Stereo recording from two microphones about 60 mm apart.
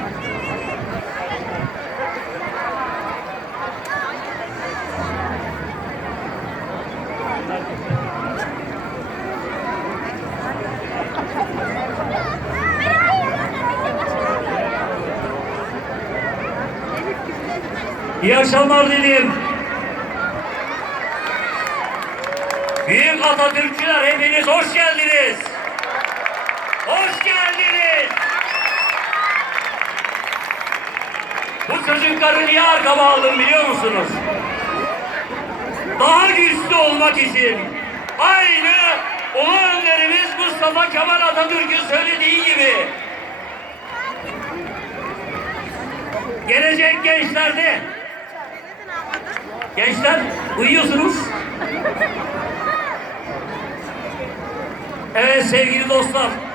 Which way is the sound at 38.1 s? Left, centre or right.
Left.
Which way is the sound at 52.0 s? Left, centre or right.
Centre.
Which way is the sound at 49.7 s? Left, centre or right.
Left.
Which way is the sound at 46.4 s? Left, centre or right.
Left.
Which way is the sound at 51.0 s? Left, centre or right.
Centre.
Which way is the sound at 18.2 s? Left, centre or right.
Left.